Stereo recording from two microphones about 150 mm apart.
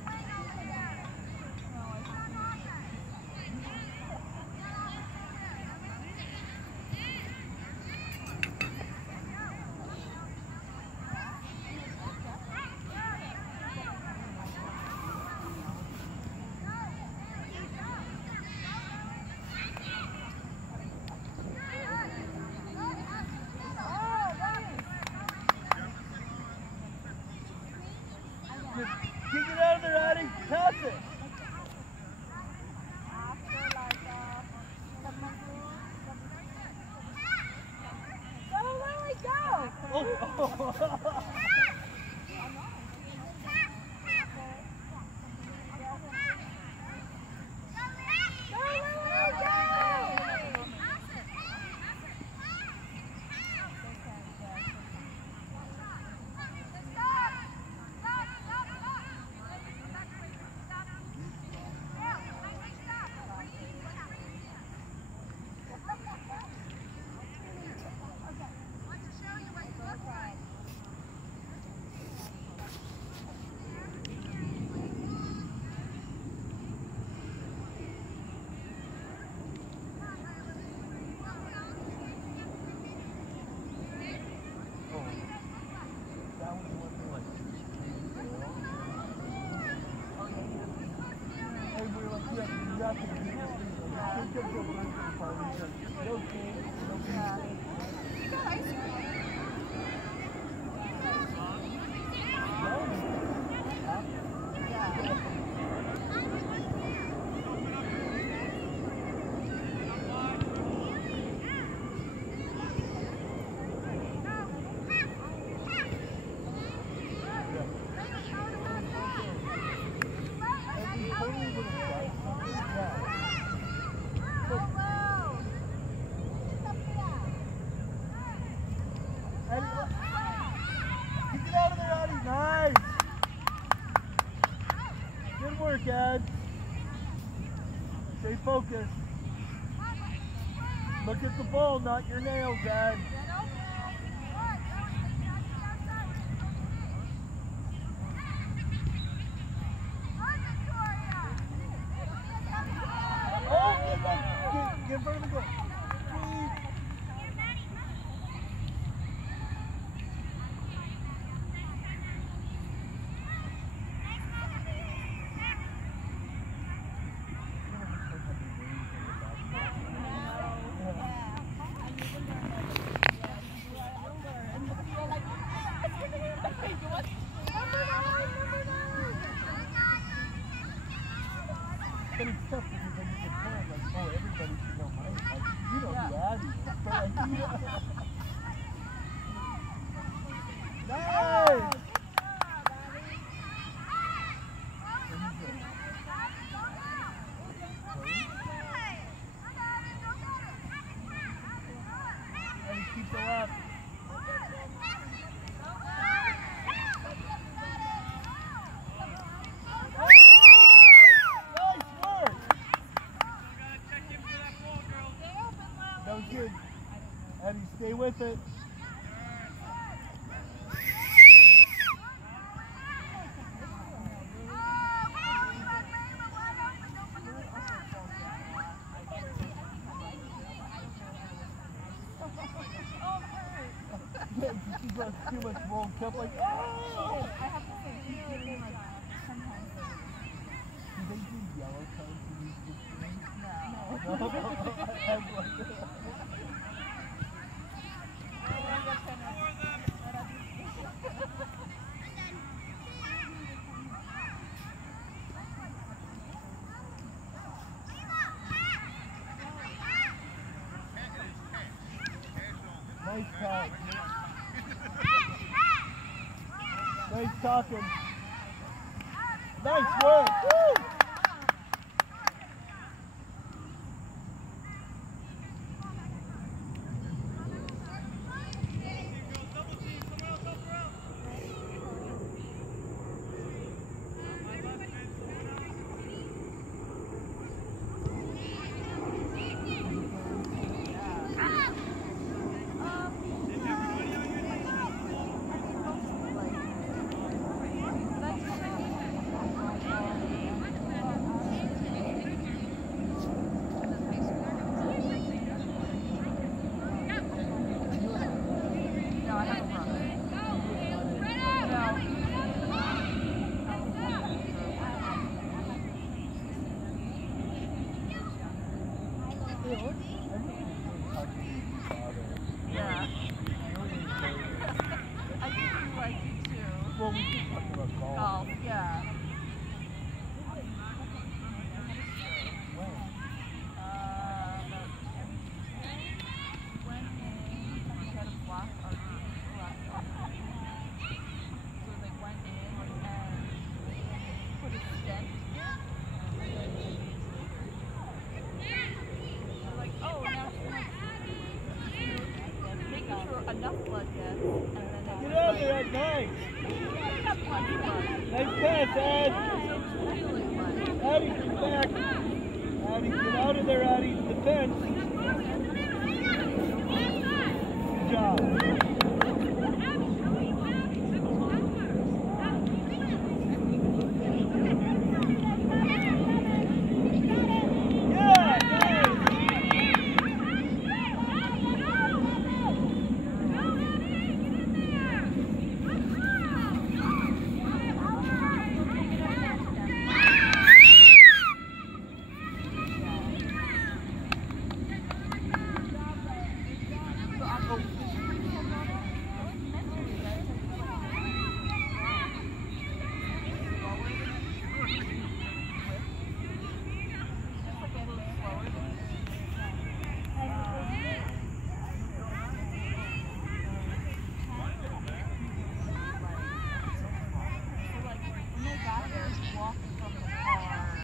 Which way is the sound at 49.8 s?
20° right (ahead or behind).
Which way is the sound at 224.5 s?
30° left (ahead or behind).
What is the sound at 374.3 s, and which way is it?
Vehicle, centre (ahead or behind).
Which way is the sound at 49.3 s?
25° right (ahead or behind).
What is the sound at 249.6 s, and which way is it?
Run, 45° right (ahead or behind).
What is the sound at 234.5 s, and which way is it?
Speech, 20° right (ahead or behind).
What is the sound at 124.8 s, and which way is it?
Vehicle, 35° right (ahead or behind).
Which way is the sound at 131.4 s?
15° right (ahead or behind).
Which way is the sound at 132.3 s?
15° right (ahead or behind).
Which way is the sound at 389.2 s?
Centre (ahead or behind).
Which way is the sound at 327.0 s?
Centre (ahead or behind).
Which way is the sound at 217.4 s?
35° right (ahead or behind).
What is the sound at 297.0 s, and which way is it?
Vehicle, centre (ahead or behind).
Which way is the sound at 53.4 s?
35° left (ahead or behind).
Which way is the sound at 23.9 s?
20° right (ahead or behind).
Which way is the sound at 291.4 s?
30° right (ahead or behind).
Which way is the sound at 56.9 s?
35° left (ahead or behind).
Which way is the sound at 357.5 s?
Centre (ahead or behind).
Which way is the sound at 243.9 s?
30° right (ahead or behind).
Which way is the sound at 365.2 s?
Centre (ahead or behind).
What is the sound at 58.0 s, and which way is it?
Vehicle, 35° left (ahead or behind).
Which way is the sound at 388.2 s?
5° right (ahead or behind).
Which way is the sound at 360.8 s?
5° right (ahead or behind).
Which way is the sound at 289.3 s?
55° left (ahead or behind).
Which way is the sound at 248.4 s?
40° right (ahead or behind).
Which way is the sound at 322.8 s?
Centre (ahead or behind).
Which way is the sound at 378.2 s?
5° right (ahead or behind).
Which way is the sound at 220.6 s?
20° left (ahead or behind).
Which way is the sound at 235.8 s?
35° right (ahead or behind).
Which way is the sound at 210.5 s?
20° left (ahead or behind).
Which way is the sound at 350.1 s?
Centre (ahead or behind).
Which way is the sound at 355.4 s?
Centre (ahead or behind).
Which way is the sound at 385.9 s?
Centre (ahead or behind).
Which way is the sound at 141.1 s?
20° right (ahead or behind).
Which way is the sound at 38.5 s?
20° right (ahead or behind).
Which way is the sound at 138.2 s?
25° right (ahead or behind).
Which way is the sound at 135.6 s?
30° right (ahead or behind).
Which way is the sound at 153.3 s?
30° right (ahead or behind).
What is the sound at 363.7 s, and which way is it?
Speech, 10° right (ahead or behind).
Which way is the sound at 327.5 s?
5° right (ahead or behind).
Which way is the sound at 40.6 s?
15° right (ahead or behind).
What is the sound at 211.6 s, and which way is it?
Chop, 30° right (ahead or behind).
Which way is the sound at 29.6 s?
10° right (ahead or behind).